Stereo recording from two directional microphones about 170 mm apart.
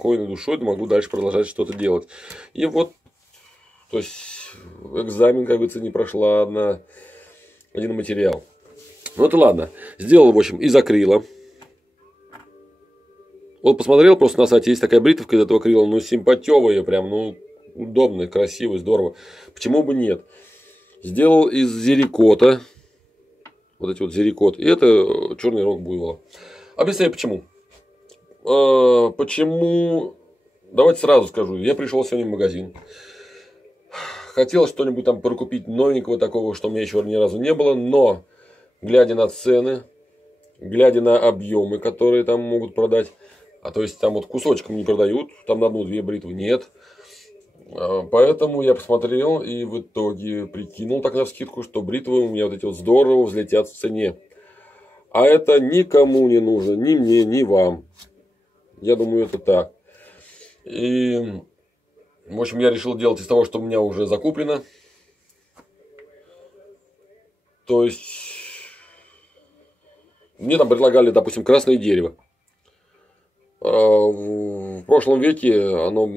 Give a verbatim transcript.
спокойной душой могу дальше продолжать что-то делать. И вот, то есть, экзамен, как говорится, не прошла одна, один материал. Ну, это ладно. Сделал, в общем, из акрила. Вот посмотрел, просто на сайте есть такая бритовка из этого акрила, ну, симпатевая прям, ну, удобная, красивая, здорово. Почему бы нет? Сделал из зерикота. Вот эти вот зерикот. И это черный рог буйвола. Объясняю почему. А, почему? Давайте сразу скажу. Я пришел сегодня в магазин. Хотел что-нибудь там прокупить новенького такого, что у меня еще ни разу не было. Но, глядя на цены, глядя на объемы, которые там могут продать. А то есть там вот кусочком не продают. Там на одну-две бритвы нет. Поэтому я посмотрел и в итоге прикинул так навскидку, что бритвы у меня вот эти вот здорово взлетят в цене. А это никому не нужно, ни мне, ни вам. Я думаю, это так. И, в общем, я решил делать из того, что у меня уже закуплено. То есть, мне там предлагали, допустим, красное дерево. В прошлом веке оно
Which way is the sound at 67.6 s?
5° left (ahead or behind).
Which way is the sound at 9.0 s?
10° right (ahead or behind).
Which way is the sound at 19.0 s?
Centre (ahead or behind).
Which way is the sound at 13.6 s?
5° right (ahead or behind).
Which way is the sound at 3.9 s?
5° left (ahead or behind).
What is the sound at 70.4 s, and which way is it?
Speech, 10° left (ahead or behind).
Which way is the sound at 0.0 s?
5° right (ahead or behind).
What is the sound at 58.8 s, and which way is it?
Speech, 15° left (ahead or behind).